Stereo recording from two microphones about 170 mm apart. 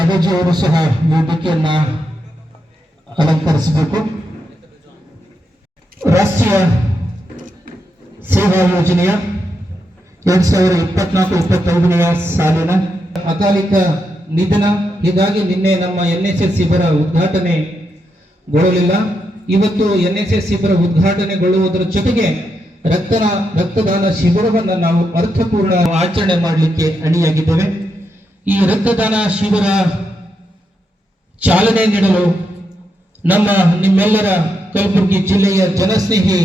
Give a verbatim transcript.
ಸ್ವಾಮೀಜಿಯವರು ಸಹ ವೇದಿಕೆಯನ್ನ ಅಲಂಕರಿಸಬೇಕು. ರಾಷ್ಟ್ರೀಯ ಸೇವಾ ಯೋಜನೆಯ ಎರಡ್ ಸಾವಿರದ ಇಪ್ಪತ್ನಾಲ್ಕು ಇಪ್ಪತ್ತೈದನೆಯ ಸಾಲಿನ ಅಕಾಲಿಕ ನಿಧನ, ಹೀಗಾಗಿ ನಿನ್ನೆ ನಮ್ಮ ಎನ್ ಎಸ್ ಎಸ್ ಶಿಬಿರ ಉದ್ಘಾಟನೆಗೊಳ್ಳಲಿಲ್ಲ. ಇವತ್ತು ಎನ್ ಎಸ್ ಎಸ್ ಶಿಬಿರ ಉದ್ಘಾಟನೆಗೊಳ್ಳುವುದರ ಜೊತೆಗೆ ರಕ್ತನ ರಕ್ತದಾನ ಶಿಬಿರವನ್ನು ನಾವು ಅರ್ಥಪೂರ್ಣ ಆಚರಣೆ ಮಾಡಲಿಕ್ಕೆ ಅಣಿಯಾಗಿದ್ದೇವೆ. ಈ ರಕ್ತದಾನ ಶಿಬಿರ ಚಾಲನೆ ನೀಡಲು ನಮ್ಮ ನಿಮ್ಮೆಲ್ಲರ ಕಲಬುರಗಿ ಜಿಲ್ಲೆಯ ಜನಸ್ನೇಹಿ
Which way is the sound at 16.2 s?
40° right (ahead or behind).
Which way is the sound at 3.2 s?
25° right (ahead or behind).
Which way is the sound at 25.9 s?
35° right (ahead or behind).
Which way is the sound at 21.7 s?
50° right (ahead or behind).